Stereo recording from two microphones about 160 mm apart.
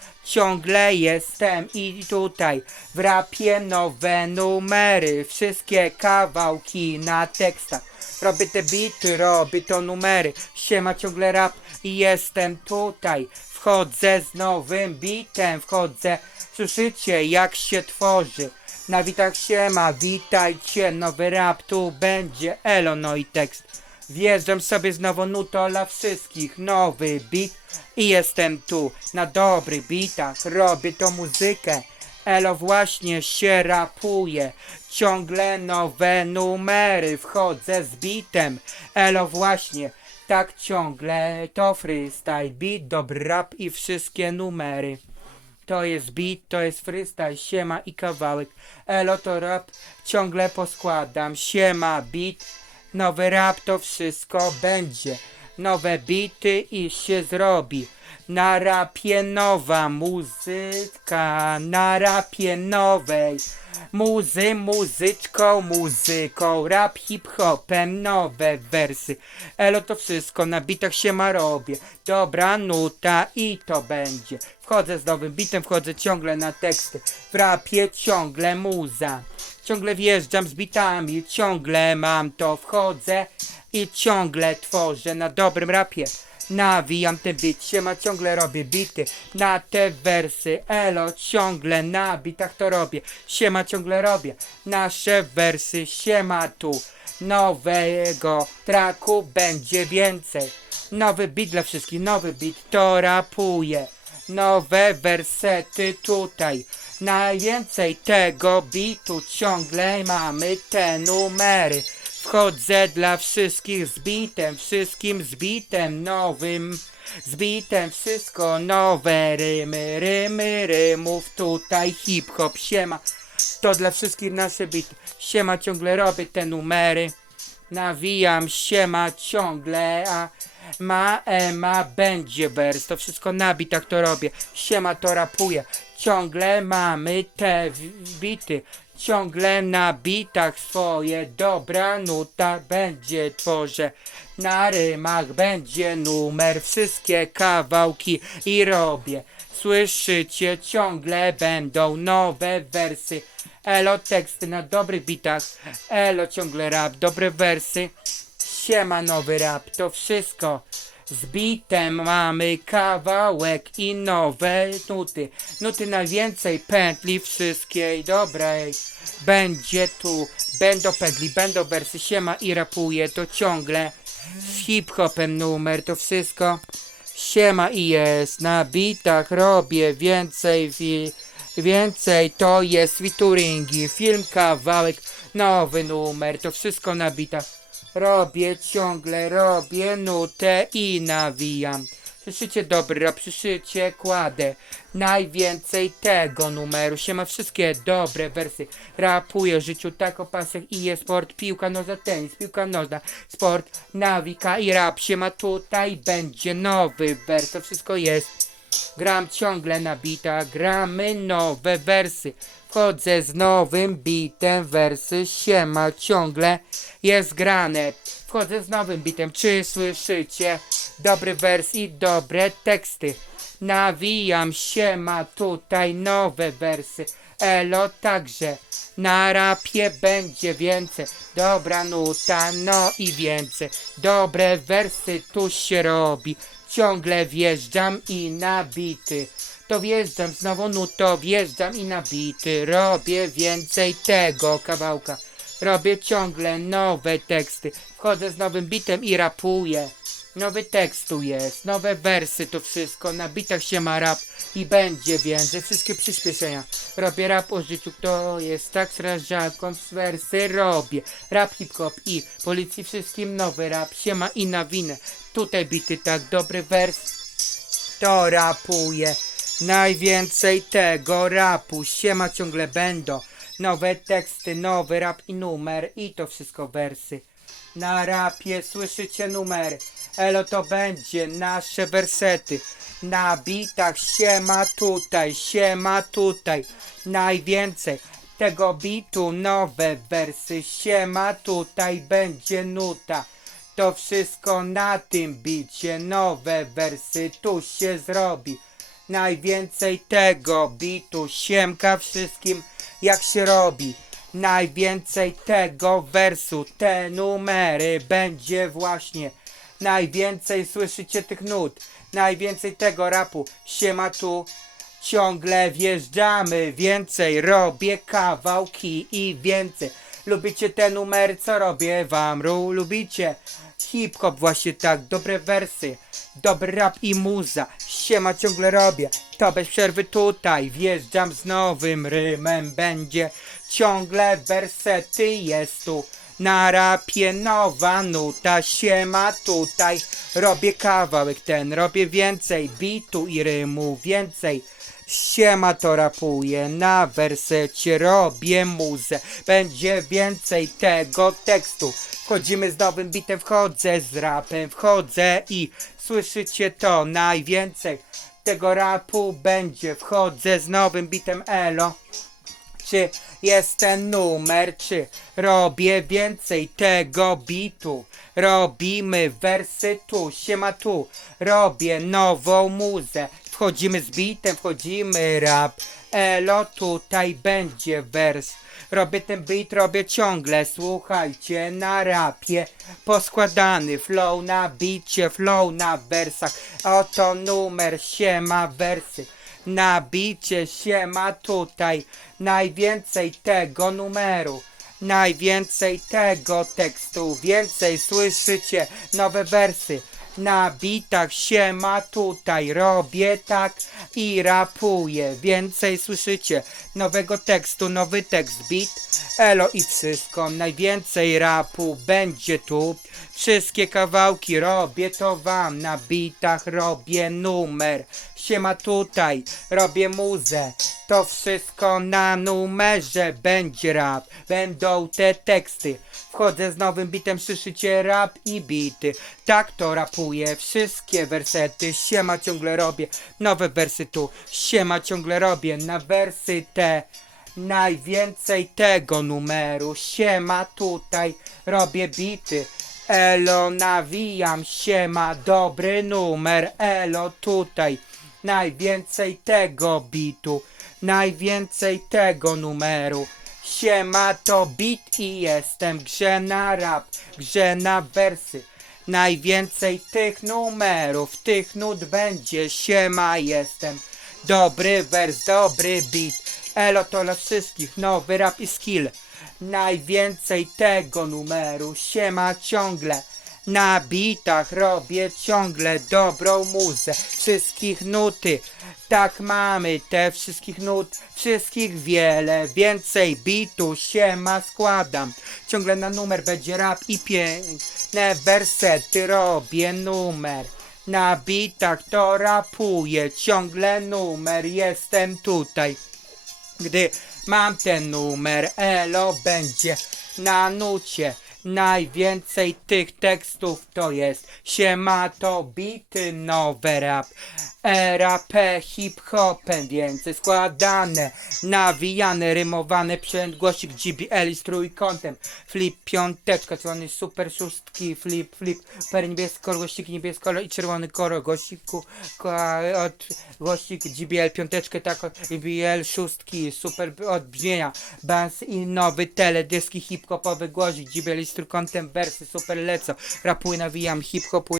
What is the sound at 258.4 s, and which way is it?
Speech, 10° right (ahead or behind).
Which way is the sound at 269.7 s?
Centre (ahead or behind).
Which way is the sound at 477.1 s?
20° left (ahead or behind).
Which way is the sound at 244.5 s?
10° left (ahead or behind).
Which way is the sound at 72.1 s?
5° right (ahead or behind).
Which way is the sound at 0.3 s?
Centre (ahead or behind).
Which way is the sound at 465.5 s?
5° left (ahead or behind).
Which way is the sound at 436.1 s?
10° right (ahead or behind).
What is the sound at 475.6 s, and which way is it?
Music, 5° left (ahead or behind).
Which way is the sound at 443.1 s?
15° left (ahead or behind).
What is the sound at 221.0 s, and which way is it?
Speech, 15° left (ahead or behind).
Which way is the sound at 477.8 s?
5° left (ahead or behind).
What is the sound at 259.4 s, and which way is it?
Speech, 15° right (ahead or behind).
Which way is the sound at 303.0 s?
20° left (ahead or behind).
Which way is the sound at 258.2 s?
20° right (ahead or behind).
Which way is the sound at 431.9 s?
15° left (ahead or behind).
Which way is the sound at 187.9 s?
20° right (ahead or behind).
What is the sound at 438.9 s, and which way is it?
Music, 5° left (ahead or behind).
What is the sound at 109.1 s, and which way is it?
Speech, 10° right (ahead or behind).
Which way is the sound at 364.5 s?
10° left (ahead or behind).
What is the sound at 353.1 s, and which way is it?
Speech, centre (ahead or behind).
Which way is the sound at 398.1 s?
15° left (ahead or behind).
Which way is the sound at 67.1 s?
5° right (ahead or behind).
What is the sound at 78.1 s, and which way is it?
Speech, centre (ahead or behind).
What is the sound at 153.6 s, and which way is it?
Speech, 5° left (ahead or behind).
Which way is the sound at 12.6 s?
15° right (ahead or behind).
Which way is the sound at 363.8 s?
25° left (ahead or behind).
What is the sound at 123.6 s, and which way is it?
Speech, 20° left (ahead or behind).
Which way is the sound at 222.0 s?
5° right (ahead or behind).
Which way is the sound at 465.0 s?
Centre (ahead or behind).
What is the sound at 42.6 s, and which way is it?
Speech, 15° left (ahead or behind).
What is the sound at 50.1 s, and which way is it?
Speech, 5° left (ahead or behind).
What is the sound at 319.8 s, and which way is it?
Speech, 10° right (ahead or behind).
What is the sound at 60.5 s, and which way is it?
Music, 10° right (ahead or behind).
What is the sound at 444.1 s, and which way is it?
Music, 10° right (ahead or behind).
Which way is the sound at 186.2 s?
Centre (ahead or behind).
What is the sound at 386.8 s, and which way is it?
Speech, 20° left (ahead or behind).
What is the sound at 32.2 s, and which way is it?
Speech, 10° right (ahead or behind).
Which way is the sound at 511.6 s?
5° left (ahead or behind).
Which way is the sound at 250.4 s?
5° right (ahead or behind).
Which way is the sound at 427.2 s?
Centre (ahead or behind).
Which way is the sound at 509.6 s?
Centre (ahead or behind).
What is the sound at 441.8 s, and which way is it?
Music, centre (ahead or behind).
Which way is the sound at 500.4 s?
5° left (ahead or behind).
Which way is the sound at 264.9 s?
Centre (ahead or behind).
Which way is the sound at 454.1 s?
10° left (ahead or behind).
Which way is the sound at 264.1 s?
5° left (ahead or behind).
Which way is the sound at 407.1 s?
5° right (ahead or behind).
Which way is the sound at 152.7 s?
10° right (ahead or behind).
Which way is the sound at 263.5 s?
10° right (ahead or behind).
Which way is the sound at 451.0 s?
5° right (ahead or behind).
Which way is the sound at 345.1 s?
15° left (ahead or behind).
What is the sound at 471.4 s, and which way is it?
Speech, 15° right (ahead or behind).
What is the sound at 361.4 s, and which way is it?
Speech, 10° right (ahead or behind).